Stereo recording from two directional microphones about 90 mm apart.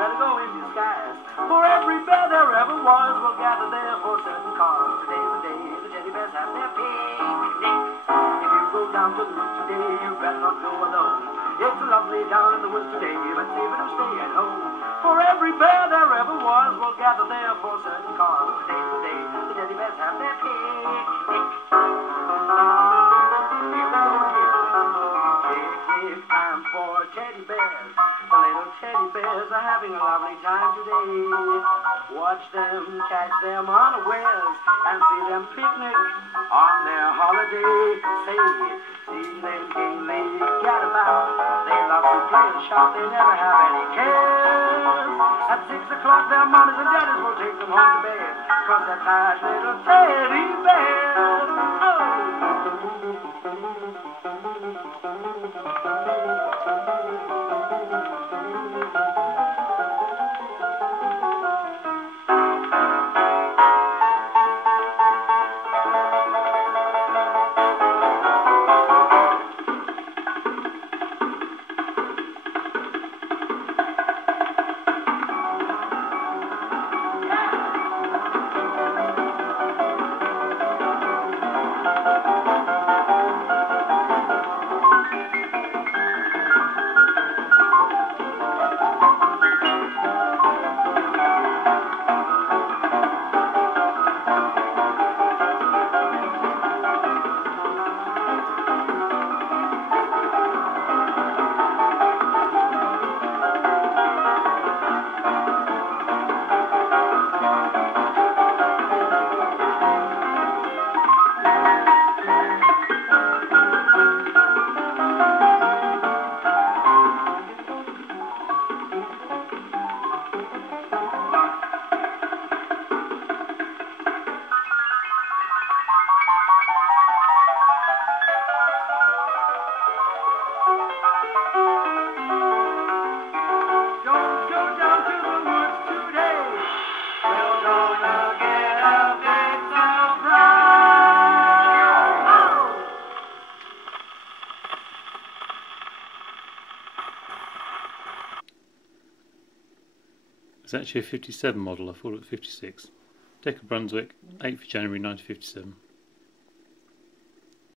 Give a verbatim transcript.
Gotta go in disguise, for every bear there ever was will gather there for certain cause. Today's the day the teddy bears have their picnic. If you go down to the woods today, you better not go alone. It's lovely down in the woods today, but safer to stay at home. For every bear there ever was will gather there for certain cause. Today's the day the teddy bears have their picnic. Here we go again. Picnic time for teddy bears. The little teddy bears are having a lovely time today. Watch them, catch them unawares, and see them picnic on their holiday. Say, see them gaily gad about. They love to play and shout, they never have any cares. At six o'clock their mommies and daddies will take them home to bed, 'cause they're tired little teddy bears. Oh. It's actually a fifty-seven model, I thought it was fifty-six. Decker Brunswick, eighth of January nineteen fifty-seven.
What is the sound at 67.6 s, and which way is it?
Music, 15° right (ahead or behind).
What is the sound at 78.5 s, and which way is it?
Music, 15° right (ahead or behind).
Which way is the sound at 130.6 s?
10° right (ahead or behind).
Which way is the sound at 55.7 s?
15° right (ahead or behind).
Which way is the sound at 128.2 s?
20° right (ahead or behind).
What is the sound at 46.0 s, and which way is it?
Music, 15° right (ahead or behind).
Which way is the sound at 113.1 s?
20° right (ahead or behind).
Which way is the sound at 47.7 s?
15° right (ahead or behind).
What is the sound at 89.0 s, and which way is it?
Music, 15° right (ahead or behind).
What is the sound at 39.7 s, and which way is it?
Music, 15° right (ahead or behind).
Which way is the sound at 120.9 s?
15° right (ahead or behind).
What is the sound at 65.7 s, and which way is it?
Music, 10° right (ahead or behind).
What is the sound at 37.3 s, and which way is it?
Speech, 20° right (ahead or behind).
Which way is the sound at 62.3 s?
10° right (ahead or behind).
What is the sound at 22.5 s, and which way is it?
Music, 15° right (ahead or behind).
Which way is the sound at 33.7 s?
15° right (ahead or behind).